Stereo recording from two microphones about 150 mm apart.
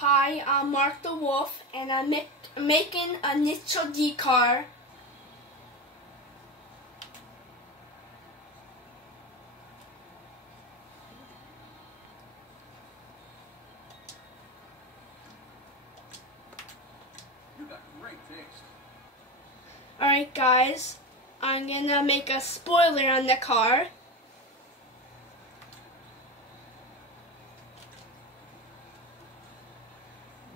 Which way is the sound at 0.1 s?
45° left (ahead or behind).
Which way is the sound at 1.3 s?
30° left (ahead or behind).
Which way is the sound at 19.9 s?
40° left (ahead or behind).